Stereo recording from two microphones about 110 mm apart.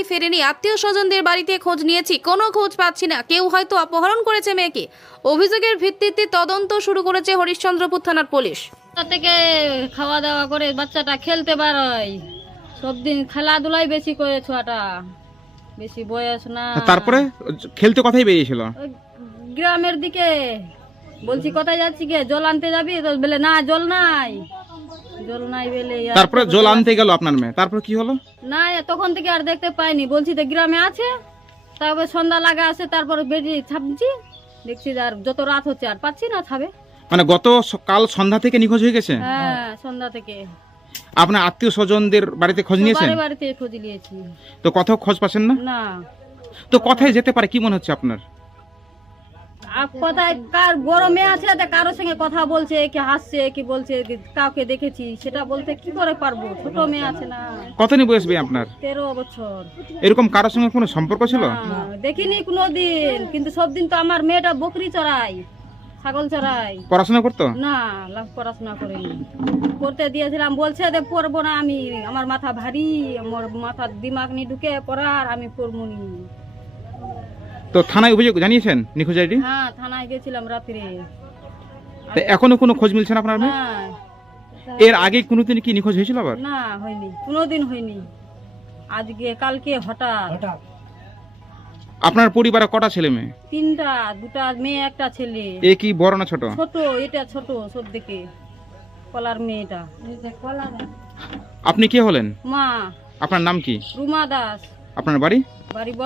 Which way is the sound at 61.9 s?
25° right (ahead or behind).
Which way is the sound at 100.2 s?
65° right (ahead or behind).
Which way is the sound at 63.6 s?
20° right (ahead or behind).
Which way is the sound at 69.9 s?
20° right (ahead or behind).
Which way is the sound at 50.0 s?
25° right (ahead or behind).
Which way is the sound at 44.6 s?
Centre (ahead or behind).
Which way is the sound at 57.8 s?
5° right (ahead or behind).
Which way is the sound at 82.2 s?
10° right (ahead or behind).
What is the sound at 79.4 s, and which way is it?
A woman's voice, 25° right (ahead or behind).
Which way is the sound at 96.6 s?
20° right (ahead or behind).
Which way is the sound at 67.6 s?
20° right (ahead or behind).